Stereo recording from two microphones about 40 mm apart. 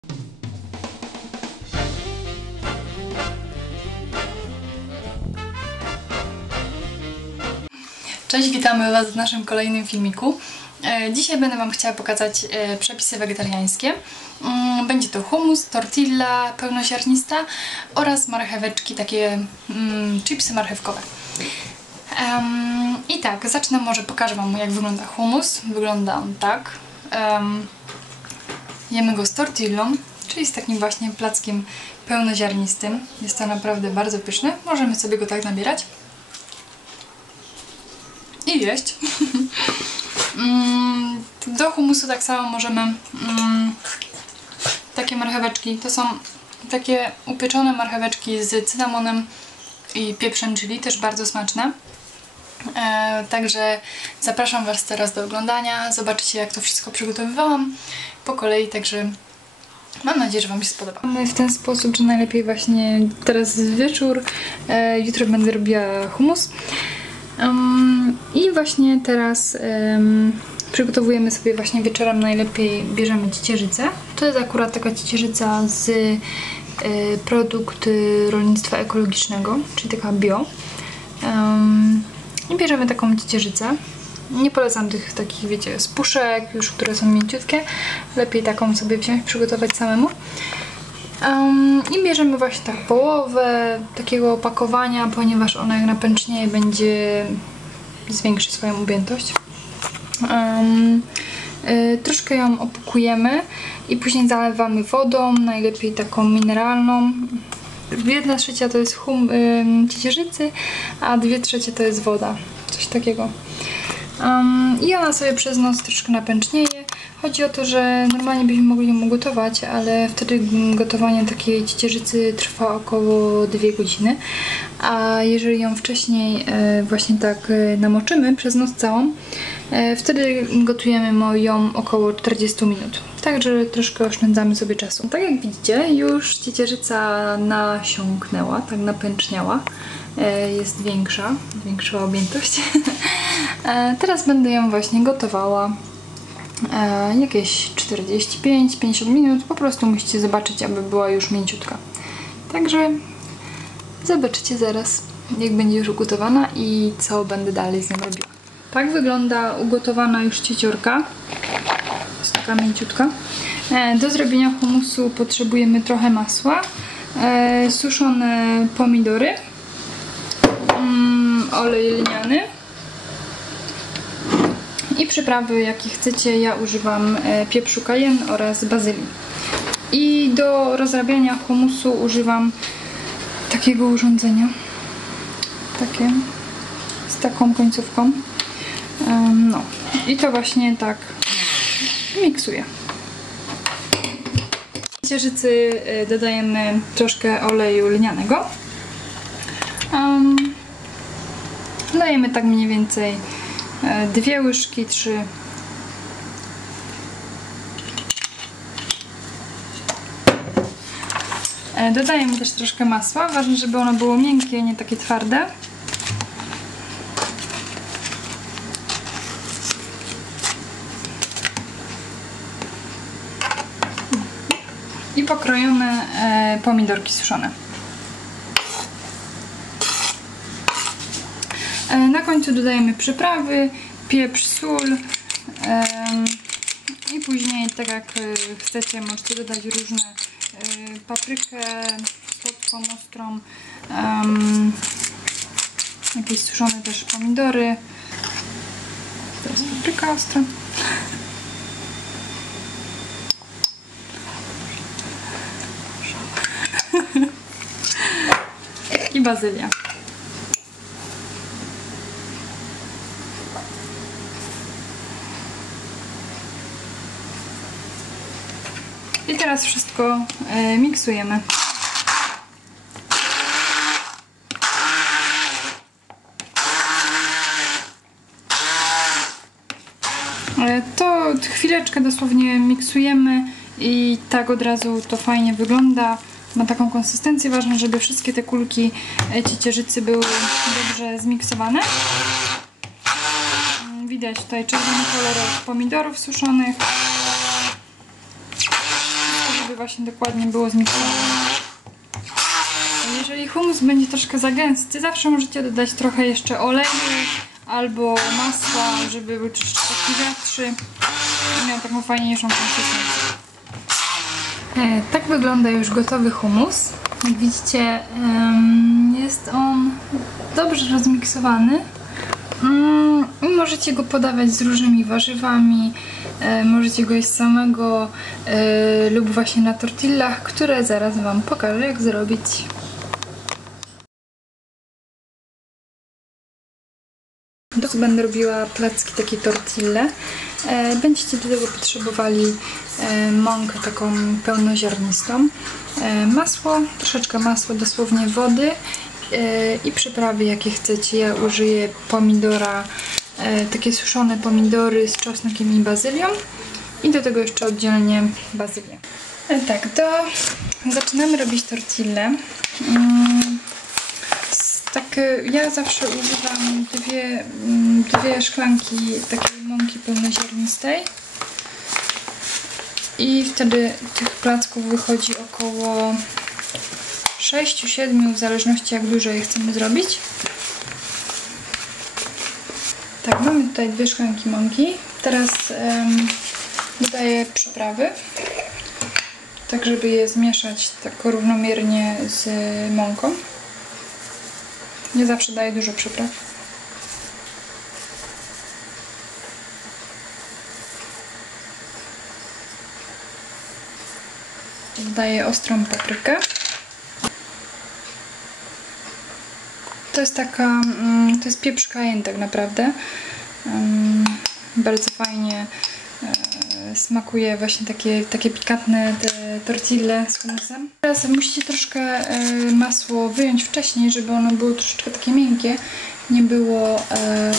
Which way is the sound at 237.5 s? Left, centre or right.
Centre.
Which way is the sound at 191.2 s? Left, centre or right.
Left.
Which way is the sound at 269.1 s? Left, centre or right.
Left.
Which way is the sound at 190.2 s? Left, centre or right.
Centre.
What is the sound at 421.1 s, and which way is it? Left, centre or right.
Speech, right.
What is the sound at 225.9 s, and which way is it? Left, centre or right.
Speech, centre.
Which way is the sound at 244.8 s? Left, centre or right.
Centre.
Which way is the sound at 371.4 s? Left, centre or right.
Right.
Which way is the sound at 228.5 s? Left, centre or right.
Centre.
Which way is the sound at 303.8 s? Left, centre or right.
Left.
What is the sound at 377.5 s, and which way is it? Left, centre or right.
Speech, right.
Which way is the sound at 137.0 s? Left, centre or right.
Right.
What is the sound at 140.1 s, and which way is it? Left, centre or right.
A woman's voice, centre.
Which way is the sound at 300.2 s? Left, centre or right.
Centre.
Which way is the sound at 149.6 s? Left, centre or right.
Right.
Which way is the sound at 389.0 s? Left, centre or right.
Right.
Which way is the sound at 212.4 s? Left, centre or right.
Left.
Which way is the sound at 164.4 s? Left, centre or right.
Left.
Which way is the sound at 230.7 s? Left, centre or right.
Centre.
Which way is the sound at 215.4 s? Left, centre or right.
Centre.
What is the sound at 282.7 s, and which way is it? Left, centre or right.
Speech, left.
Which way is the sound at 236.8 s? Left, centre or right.
Centre.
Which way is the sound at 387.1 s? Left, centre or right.
Centre.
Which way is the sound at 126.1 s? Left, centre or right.
Right.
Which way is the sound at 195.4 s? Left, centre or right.
Centre.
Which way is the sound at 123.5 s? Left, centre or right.
Right.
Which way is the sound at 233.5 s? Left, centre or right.
Left.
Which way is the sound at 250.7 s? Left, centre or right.
Left.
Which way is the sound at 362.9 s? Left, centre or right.
Right.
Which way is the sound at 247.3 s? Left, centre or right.
Centre.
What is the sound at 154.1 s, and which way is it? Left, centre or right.
A woman's voice, centre.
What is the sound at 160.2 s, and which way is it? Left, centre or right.
Speech, right.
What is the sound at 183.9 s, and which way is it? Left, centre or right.
Speech, right.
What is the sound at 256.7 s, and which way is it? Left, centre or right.
Dishes, left.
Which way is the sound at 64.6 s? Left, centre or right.
Centre.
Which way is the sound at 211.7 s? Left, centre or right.
Left.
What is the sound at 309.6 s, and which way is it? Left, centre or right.
Speech, centre.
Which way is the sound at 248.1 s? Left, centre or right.
Left.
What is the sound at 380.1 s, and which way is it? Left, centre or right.
Music, right.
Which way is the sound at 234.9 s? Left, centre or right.
Centre.